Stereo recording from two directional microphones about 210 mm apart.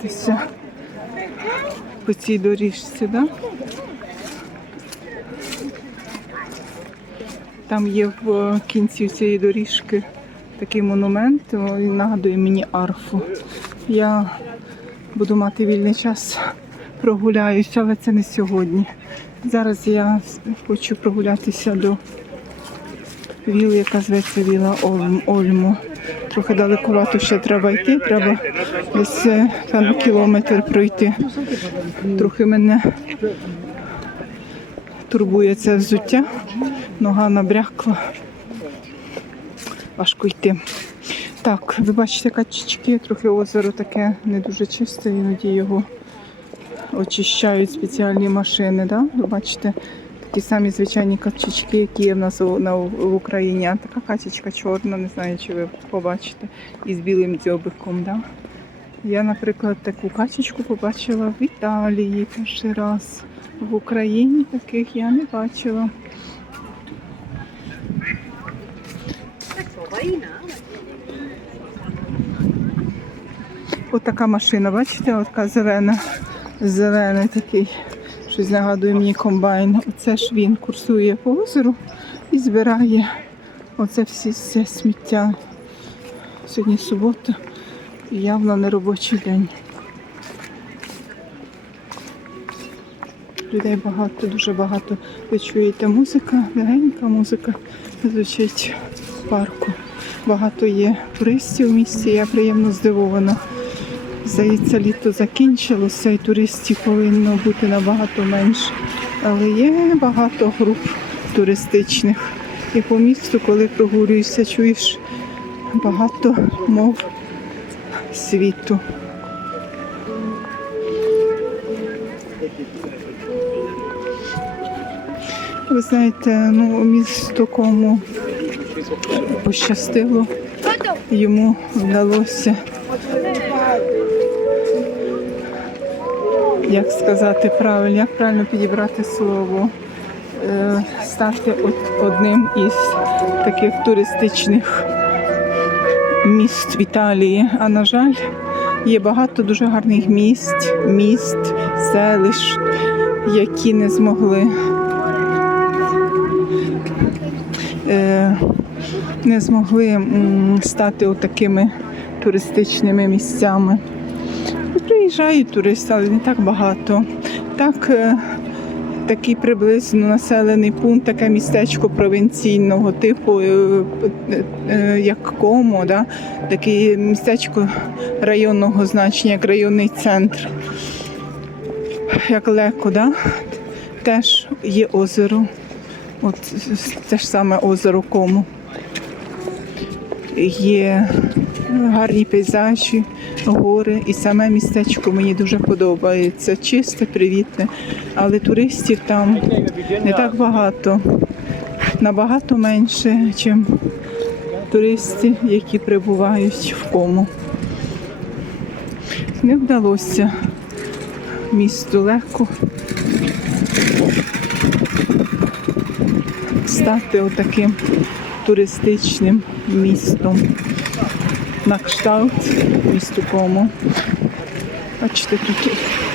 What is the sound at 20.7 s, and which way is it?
Speech, 40° left (ahead or behind).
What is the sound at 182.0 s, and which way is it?
Speech, 35° left (ahead or behind).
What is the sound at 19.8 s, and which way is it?
Speech, 25° left (ahead or behind).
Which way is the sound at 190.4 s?
40° left (ahead or behind).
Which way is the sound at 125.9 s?
40° left (ahead or behind).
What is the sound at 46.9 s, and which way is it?
A woman's voice, 30° left (ahead or behind).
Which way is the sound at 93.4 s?
35° left (ahead or behind).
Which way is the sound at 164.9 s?
30° left (ahead or behind).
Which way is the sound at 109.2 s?
35° left (ahead or behind).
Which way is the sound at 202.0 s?
35° left (ahead or behind).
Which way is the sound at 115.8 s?
40° left (ahead or behind).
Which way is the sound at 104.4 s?
35° left (ahead or behind).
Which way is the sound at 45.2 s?
20° left (ahead or behind).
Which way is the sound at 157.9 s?
35° left (ahead or behind).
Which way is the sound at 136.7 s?
30° left (ahead or behind).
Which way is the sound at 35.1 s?
35° left (ahead or behind).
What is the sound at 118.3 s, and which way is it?
Speech, 35° left (ahead or behind).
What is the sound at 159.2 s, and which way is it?
Speech, 40° left (ahead or behind).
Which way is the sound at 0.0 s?
15° left (ahead or behind).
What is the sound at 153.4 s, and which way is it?
Speech, 35° left (ahead or behind).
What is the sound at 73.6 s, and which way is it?
Speech, 20° left (ahead or behind).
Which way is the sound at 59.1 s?
15° left (ahead or behind).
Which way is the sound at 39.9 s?
35° left (ahead or behind).